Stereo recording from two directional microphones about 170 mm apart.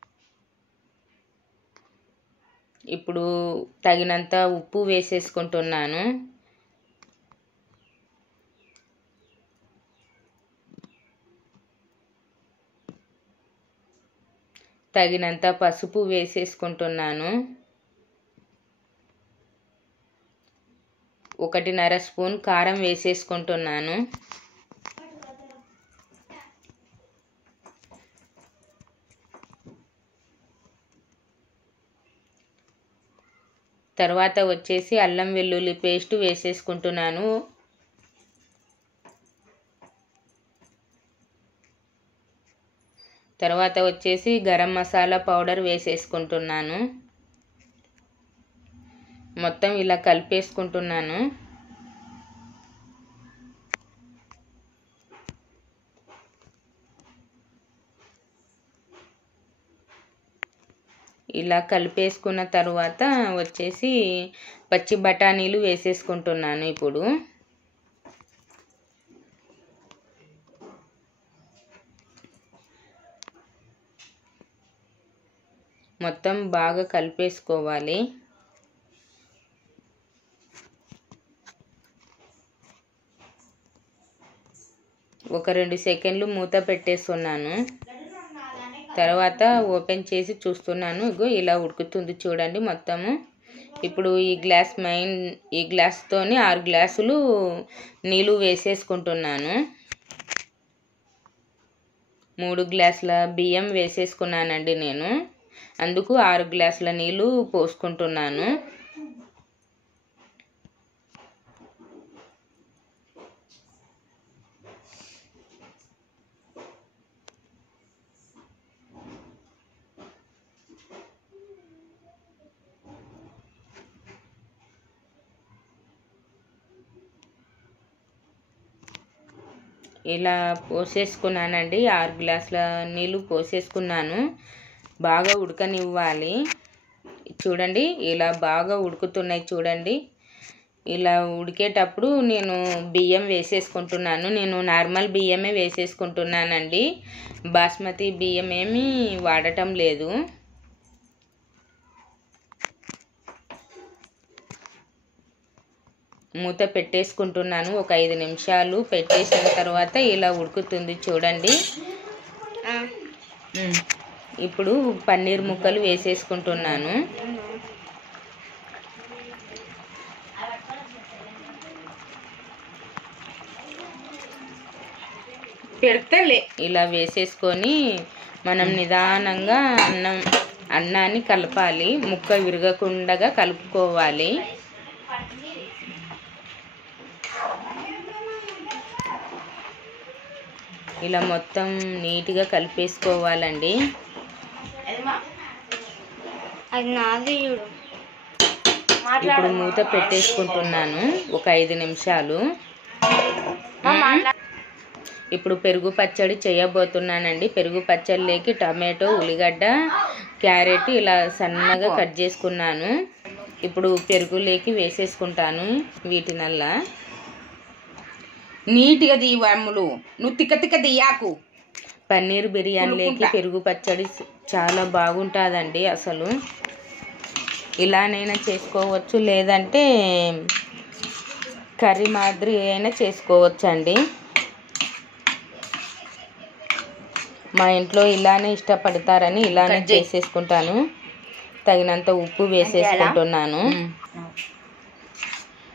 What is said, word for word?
ఇప్పుడు తగినంత ఉప్పు వేసేసుకుంటున్నాను. తగినంత పసుపు వేసేసుకుంటున్నాను. ఒకటిన్నర స్పూన్ కారం వేసేసుకుంటున్నాను. తర్వాత వచ్చేసి అల్లం వెల్లుల్లి పేస్ట్ వేసేసుకుంటున్నాను. తర్వాత వచ్చేసి గరం మసాలా పౌడర్ వేసేసుకుంటున్నాను. మొత్తం ఇలా కలిపేసుకుంటున్నాను. ఇలా కలిపేసుకున్న తర్వాత వచ్చేసి పచ్చి బఠానీలు వేసేసుకుంటున్నాను. ఇప్పుడు మొత్తం బాగా కలిపేసుకోవాలి. ఒక రెండు సెకండ్లు మూత పెట్టేస్తున్నాను. తర్వాత ఓపెన్ చేసి చూస్తున్నాను. ఇగో ఇలా ఉడుకుతుంది చూడండి మొత్తము. ఇప్పుడు ఈ గ్లాస్ మైన్ ఈ గ్లాస్తోని ఆరు గ్లాసులు నీళ్ళు వేసేసుకుంటున్నాను. మూడు గ్లాసుల బియ్యం వేసేసుకున్నానండి నేను. అందుకు ఆరు గ్లాసుల నీళ్ళు పోసుకుంటున్నాను. ఇలా పోసేసుకున్నానండి. ఆరు గ్లాసుల నీళ్ళు పోసేసుకున్నాను. బాగా ఉడకనివ్వాలి. చూడండి ఇలా బాగా ఉడుకుతున్నాయి చూడండి. ఇలా ఉడికేటప్పుడు నేను బియ్యం వేసేసుకుంటున్నాను. నేను నార్మల్ బియ్యమే వేసేసుకుంటున్నానండి. బాస్మతి బియ్యం ఏమీ వాడటం లేదు. మూత పెట్టేసుకుంటున్నాను. ఒక ఐదు నిమిషాలు పెట్టేసిన తర్వాత ఇలా ఉడుకుతుంది చూడండి. ఇప్పుడు పన్నీర్ ముక్కలు వేసేసుకుంటున్నాను. పెడతలే ఇలా వేసేసుకొని మనం నిదానంగా అన్నం అన్నాన్ని కలపాలి. ముక్క విరగకుండా కలుపుకోవాలి. ఇలా మొత్తం నీట్గా కలిపేసుకోవాలండి. ఇప్పుడు మూత పెట్టేసుకుంటున్నాను ఒక ఐదు నిమిషాలు. ఇప్పుడు పెరుగు పచ్చడి చేయబోతున్నానండి. పెరుగు పచ్చడిలోకి టమాటో, ఉల్లిగడ్డ, క్యారెట్ ఇలా సన్నగా కట్ చేసుకున్నాను. ఇప్పుడు పెరుగులోకి వేసేసుకుంటాను వీటినల్లా. నీట్గా దీవమ్ములు, నువ్వు తిక్క తిక్క దియాకు. పన్నీర్ బిర్యానీలోకి పెరుగు పచ్చడి చాలా బాగుంటుందండి. అసలు ఇలానైనా చేసుకోవచ్చు, లేదంటే కర్రీ మాదిరి అయినా చేసుకోవచ్చు అండి. మా ఇంట్లో ఇలానే ఇష్టపడతారని ఇలానే చేసేసుకుంటాను. తగినంత ఉప్పు వేసేసుకుంటున్నాను.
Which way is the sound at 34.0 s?
5° left (ahead or behind).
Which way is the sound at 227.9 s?
10° left (ahead or behind).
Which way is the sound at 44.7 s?
5° left (ahead or behind).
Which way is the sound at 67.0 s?
10° left (ahead or behind).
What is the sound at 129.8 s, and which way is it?
Speech, 10° left (ahead or behind).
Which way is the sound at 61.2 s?
10° left (ahead or behind).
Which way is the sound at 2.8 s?
10° left (ahead or behind).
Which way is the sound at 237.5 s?
10° left (ahead or behind).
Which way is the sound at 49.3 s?
5° left (ahead or behind).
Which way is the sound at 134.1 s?
5° left (ahead or behind).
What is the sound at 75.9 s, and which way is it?
Speech, 5° left (ahead or behind).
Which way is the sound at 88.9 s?
10° left (ahead or behind).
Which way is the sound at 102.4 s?
5° left (ahead or behind).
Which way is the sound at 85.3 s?
10° left (ahead or behind).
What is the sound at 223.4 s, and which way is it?
Speech, 15° left (ahead or behind).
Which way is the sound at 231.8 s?
5° left (ahead or behind).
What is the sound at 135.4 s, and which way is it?
Speech, 10° left (ahead or behind).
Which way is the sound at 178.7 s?
10° left (ahead or behind).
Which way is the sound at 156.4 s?
10° left (ahead or behind).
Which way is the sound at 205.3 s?
10° left (ahead or behind).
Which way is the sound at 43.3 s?
5° left (ahead or behind).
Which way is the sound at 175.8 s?
55° right (ahead or behind).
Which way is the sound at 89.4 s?
5° left (ahead or behind).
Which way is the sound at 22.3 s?
10° left (ahead or behind).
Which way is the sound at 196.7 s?
5° right (ahead or behind).